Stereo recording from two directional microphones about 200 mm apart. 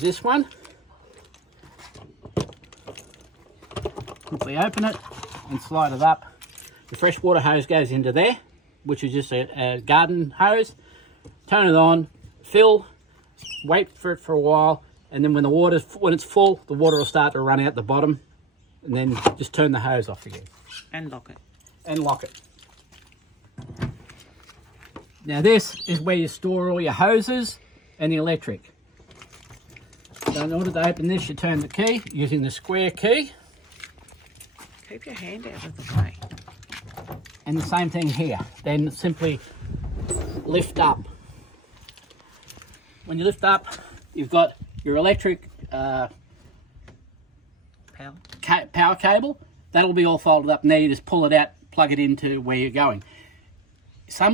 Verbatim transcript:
This one, quickly open it and slide it up. The fresh water hose goes into there, which is just a, a garden hose. Turn it on, fill, wait for it for a while, and then when the water's when it's full, the water will start to run out the bottom, and then just turn the hose off again. And lock it. And lock it. Now this is where you store all your hoses and the electric. So in order to open this, you turn the key using the square key. Keep your hand out of the way. And the same thing here. Then simply lift up. When you lift up, you've got your electric uh, power. Ca power cable. That'll be all folded up. Now you just pull it out, plug it into where you're going. Some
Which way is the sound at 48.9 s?
45° right (ahead or behind).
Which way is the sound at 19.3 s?
30° right (ahead or behind).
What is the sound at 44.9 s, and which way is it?
Speech, 35° right (ahead or behind).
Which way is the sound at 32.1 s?
25° right (ahead or behind).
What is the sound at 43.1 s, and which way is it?
Speech, 30° right (ahead or behind).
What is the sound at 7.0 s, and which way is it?
Speech, 35° right (ahead or behind).